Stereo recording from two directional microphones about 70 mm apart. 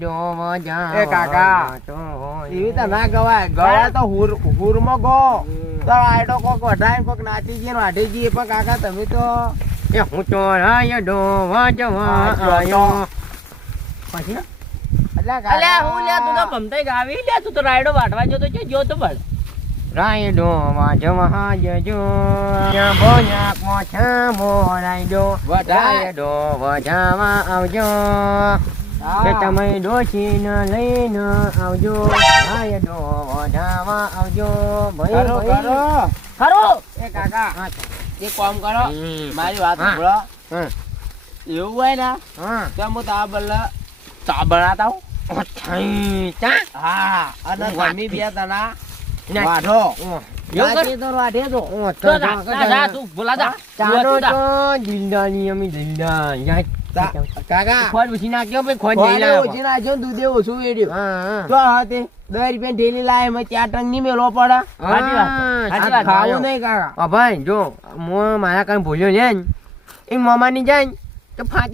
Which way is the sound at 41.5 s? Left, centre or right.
Right.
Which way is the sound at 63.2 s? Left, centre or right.
Right.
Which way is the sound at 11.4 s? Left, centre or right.
Centre.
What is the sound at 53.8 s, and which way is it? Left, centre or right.
Speech, right.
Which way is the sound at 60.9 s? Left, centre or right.
Centre.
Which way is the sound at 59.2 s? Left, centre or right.
Centre.